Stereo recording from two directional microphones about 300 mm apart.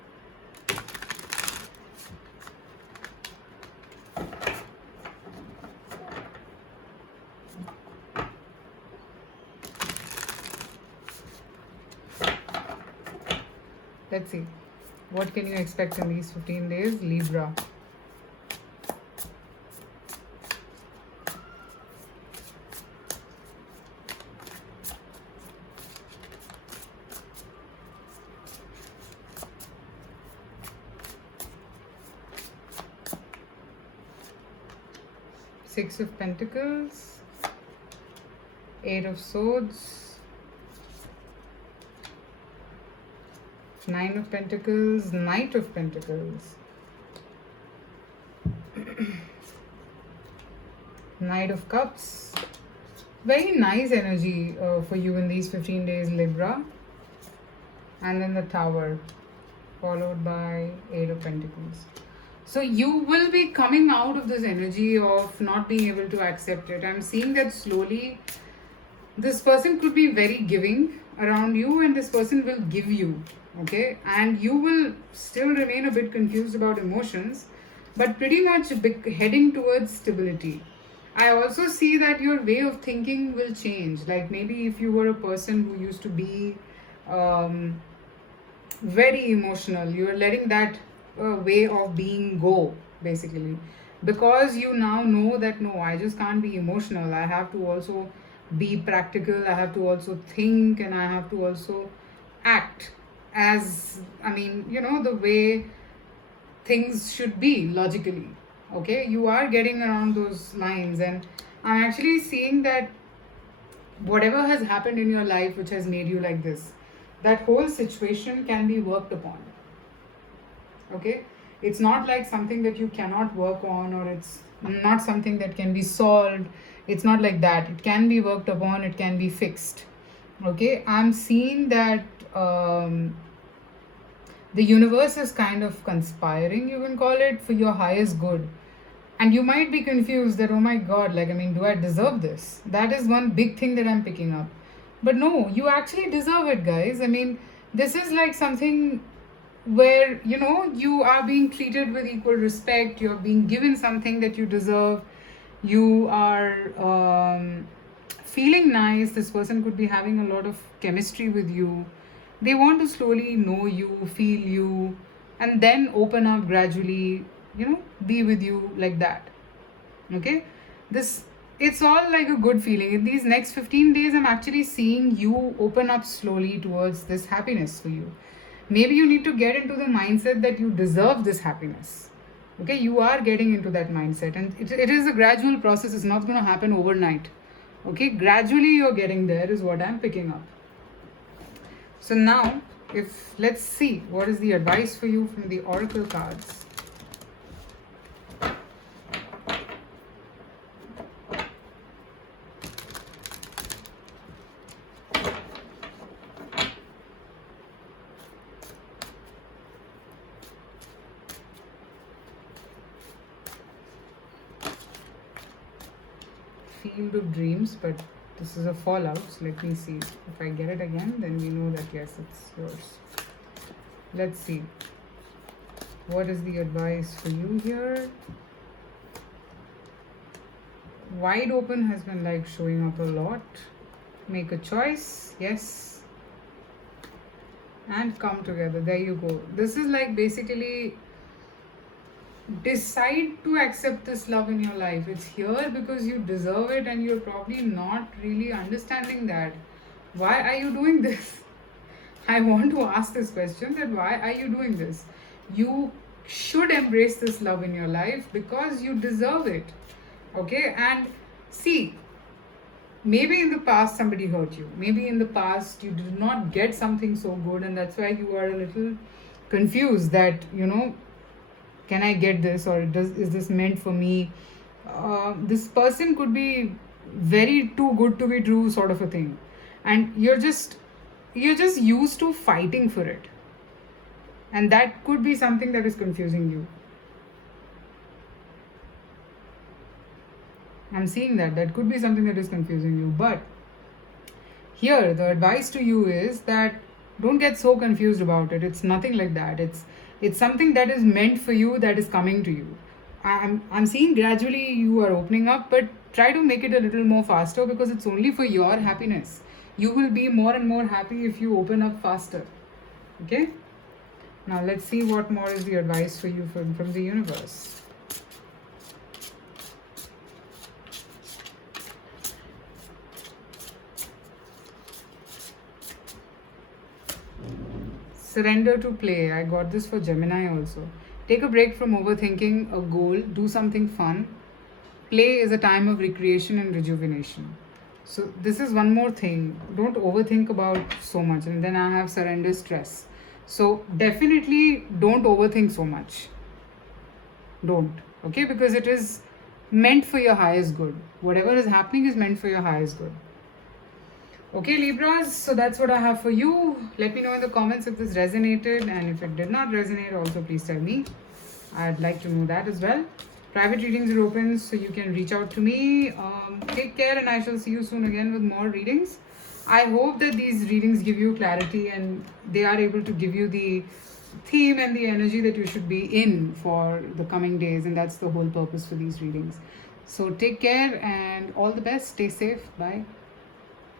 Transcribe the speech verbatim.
Let's see. What can you expect in these fifteen days, Libra? Six of Pentacles, Eight of Swords, Nine of Pentacles, Knight of Pentacles, Knight of Cups. Very nice energy uh, for you in these fifteen days, Libra. And then the Tower, followed by Eight of Pentacles. So you will be coming out of this energy of not being able to accept it. I'm seeing that slowly. This person could be very giving around you, and this person will give you, okay? And you will still remain a bit confused about emotions, but pretty much heading towards stability. I also see that your way of thinking will change. Like maybe if you were a person who used to be um, very emotional, you're letting that uh, way of being go, basically. Because you now know that, no, I just can't be emotional. I have to also be practical. I have to also think, and I have to also act as, I mean, you know, the way things should be logically. Okay, you are getting around those lines, and I'm actually seeing that whatever has happened in your life which has made you like this, that whole situation can be worked upon. Okay, it's not like something that you cannot work on, or it's not something that can be solved. It's not like that. It can be worked upon, it can be fixed. Okay, I'm seeing that um, the universe is kind of conspiring, you can call it, for your highest good. And you might be confused that, oh my God, like, I mean, do I deserve this? That is one big thing that I'm picking up. But no, you actually deserve it, guys. I mean, this is like something where, you know, you are being treated with equal respect. You're being given something that you deserve. You are um, feeling nice. This person could be having a lot of chemistry with you. They want to slowly know you, feel you, and then open up gradually, you know, be with you like that. Okay, this, it's all like a good feeling. In these next fifteen days, I'm actually seeing you open up slowly towards this happiness for you. Maybe you need to get into the mindset that you deserve this happiness. Okay, you are getting into that mindset, and it, it is a gradual process. It's not going to happen overnight. Okay, gradually you're getting there is what I'm picking up. So now, if let's see what is the advice for you from the Oracle cards. Field of Dreams, but this is a fallout, so let me see. If I get it again, then we know that yes, it's yours. Let's see. What is the advice for you here? Wide open has been like showing up a lot. Make a choice, yes. And come together, there you go. This is like basically decide to accept this love in your life. It's here because you deserve it and you're probably not really understanding that. Why are you doing this? I want to ask this question, that why are you doing this? You should embrace this love in your life because you deserve it. Okay, and see, maybe in the past somebody hurt you. Maybe in the past you did not get something so good and that's why you are a little confused that, you know, can I get this, or does is this meant for me? Uh, this person could be very too good to be true sort of a thing. And you're just, you're just used to fighting for it. And that could be something that is confusing you. I'm seeing that. That could be something that is confusing you. But here, the advice to you is that don't get so confused about it. It's nothing like that. It's it's something that is meant for you, that is coming to you. I'm, I'm seeing gradually you are opening up, but try to make it a little more faster because it's only for your happiness. You will be more and more happy if you open up faster. Okay? Now let's see what more is the advice for you from, from the universe. Surrender to play. I got this for Gemini also. Take a break from overthinking a goal. Do something fun. Play is a time of recreation and rejuvenation. So this is one more thing. Don't overthink about so much. And then I have surrender stress. So definitely don't overthink so much. Don't. Okay? Because it is meant for your highest good. Whatever is happening is meant for your highest good. Okay, Libras, so that's what I have for you. Let me know in the comments if this resonated, and if it did not resonate, also please tell me. I'd like to know that as well. Private readings are open, so you can reach out to me. Um, take care, and I shall see you soon again with more readings. I hope that these readings give you clarity and they are able to give you the theme and the energy that you should be in for the coming days, and that's the whole purpose for these readings. So take care and all the best. Stay safe. Bye.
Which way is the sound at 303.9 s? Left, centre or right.
Left.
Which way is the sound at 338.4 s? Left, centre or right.
Left.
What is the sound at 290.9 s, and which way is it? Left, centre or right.
Speech, left.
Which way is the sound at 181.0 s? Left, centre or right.
Left.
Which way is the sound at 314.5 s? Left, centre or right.
Left.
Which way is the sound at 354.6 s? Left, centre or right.
Left.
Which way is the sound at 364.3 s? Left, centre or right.
Left.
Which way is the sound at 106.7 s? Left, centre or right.
Left.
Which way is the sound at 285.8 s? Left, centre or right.
Centre.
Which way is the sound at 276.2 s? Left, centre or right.
Left.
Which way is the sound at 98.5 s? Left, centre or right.
Left.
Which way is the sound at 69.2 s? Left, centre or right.
Left.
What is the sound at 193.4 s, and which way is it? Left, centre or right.
A woman's voice, left.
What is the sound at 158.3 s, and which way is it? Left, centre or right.
A woman's voice, left.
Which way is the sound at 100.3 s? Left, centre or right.
Left.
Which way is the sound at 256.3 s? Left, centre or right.
Left.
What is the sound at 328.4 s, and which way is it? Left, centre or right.
A man's voice, left.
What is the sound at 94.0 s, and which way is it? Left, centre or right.
A woman's voice, left.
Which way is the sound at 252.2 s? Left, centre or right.
Left.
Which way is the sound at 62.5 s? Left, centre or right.
Left.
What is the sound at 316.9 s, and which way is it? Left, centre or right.
A man's voice, left.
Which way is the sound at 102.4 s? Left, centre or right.
Left.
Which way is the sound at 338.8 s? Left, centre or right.
Left.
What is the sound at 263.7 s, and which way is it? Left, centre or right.
A woman's voice, left.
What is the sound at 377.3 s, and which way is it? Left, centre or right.
Speech, left.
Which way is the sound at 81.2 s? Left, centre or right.
Left.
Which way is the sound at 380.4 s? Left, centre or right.
Left.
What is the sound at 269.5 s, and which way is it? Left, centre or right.
A woman's voice, left.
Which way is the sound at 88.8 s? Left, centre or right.
Left.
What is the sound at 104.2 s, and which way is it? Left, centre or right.
A woman's voice, left.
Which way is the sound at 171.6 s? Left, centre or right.
Left.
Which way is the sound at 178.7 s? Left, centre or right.
Left.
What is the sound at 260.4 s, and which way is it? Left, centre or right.
Speech, left.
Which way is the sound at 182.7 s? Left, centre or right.
Left.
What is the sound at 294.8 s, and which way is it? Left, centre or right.
A woman's voice, left.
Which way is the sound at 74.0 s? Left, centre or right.
Left.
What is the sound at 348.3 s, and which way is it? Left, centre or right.
Speech, left.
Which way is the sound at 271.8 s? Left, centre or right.
Left.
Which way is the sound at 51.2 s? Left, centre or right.
Left.